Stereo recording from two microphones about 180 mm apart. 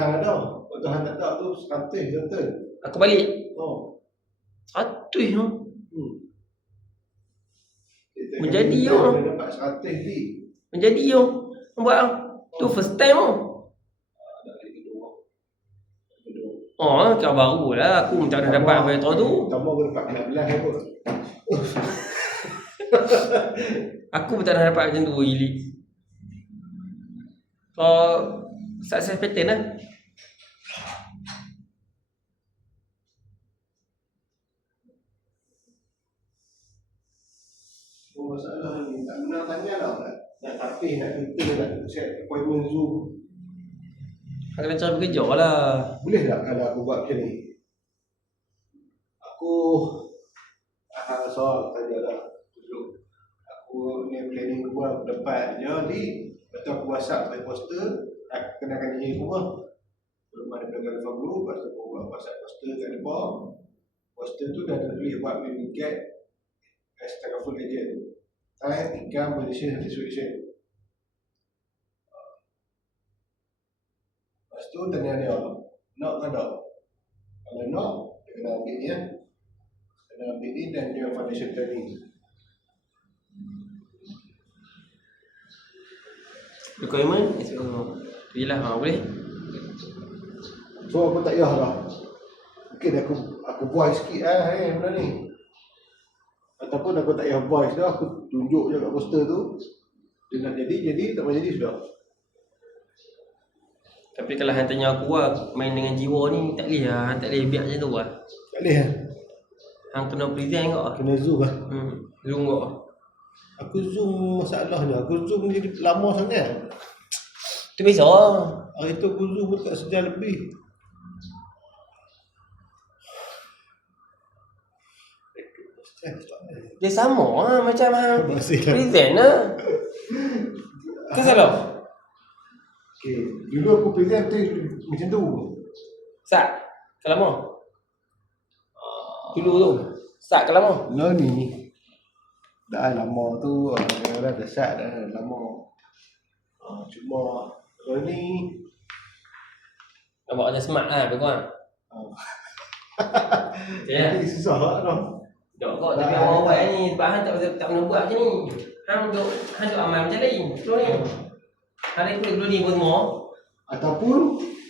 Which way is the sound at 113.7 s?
45° left (ahead or behind).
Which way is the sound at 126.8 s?
15° right (ahead or behind).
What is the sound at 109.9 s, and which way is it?
Speech, 5° left (ahead or behind).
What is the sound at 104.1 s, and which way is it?
Speech, centre (ahead or behind).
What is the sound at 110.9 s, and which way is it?
A man's voice, 50° left (ahead or behind).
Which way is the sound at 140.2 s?
25° left (ahead or behind).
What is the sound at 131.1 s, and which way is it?
A man's voice, 40° left (ahead or behind).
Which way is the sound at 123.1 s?
45° left (ahead or behind).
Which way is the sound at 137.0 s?
40° left (ahead or behind).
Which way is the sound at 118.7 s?
45° left (ahead or behind).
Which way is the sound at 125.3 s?
45° left (ahead or behind).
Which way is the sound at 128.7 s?
20° left (ahead or behind).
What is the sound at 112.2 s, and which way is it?
Speech, 5° left (ahead or behind).